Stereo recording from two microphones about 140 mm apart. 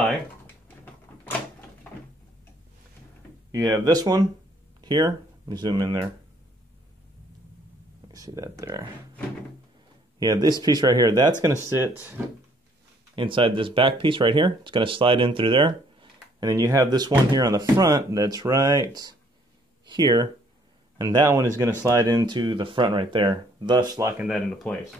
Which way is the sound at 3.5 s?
25° right (ahead or behind).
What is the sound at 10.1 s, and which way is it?
Speech, 25° right (ahead or behind).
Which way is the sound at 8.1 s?
25° right (ahead or behind).